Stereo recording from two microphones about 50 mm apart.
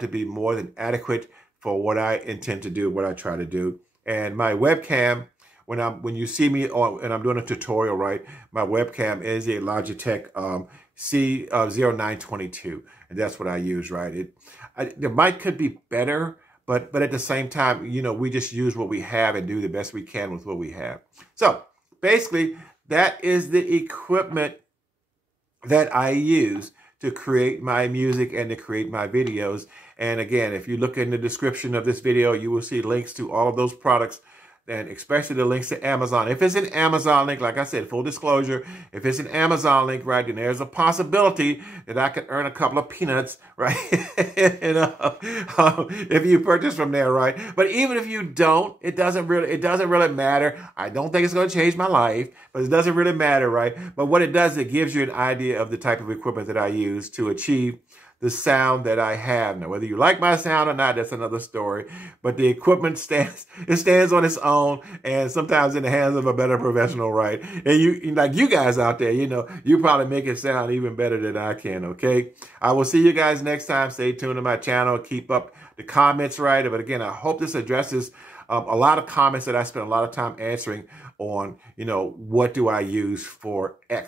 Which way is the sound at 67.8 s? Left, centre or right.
Centre.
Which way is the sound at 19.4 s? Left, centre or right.
Centre.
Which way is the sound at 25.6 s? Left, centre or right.
Right.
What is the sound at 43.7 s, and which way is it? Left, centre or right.
Speech, centre.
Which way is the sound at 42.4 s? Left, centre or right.
Right.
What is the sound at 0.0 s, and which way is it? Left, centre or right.
Speech, centre.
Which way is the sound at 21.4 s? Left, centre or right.
Right.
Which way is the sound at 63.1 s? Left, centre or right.
Right.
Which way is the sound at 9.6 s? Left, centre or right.
Right.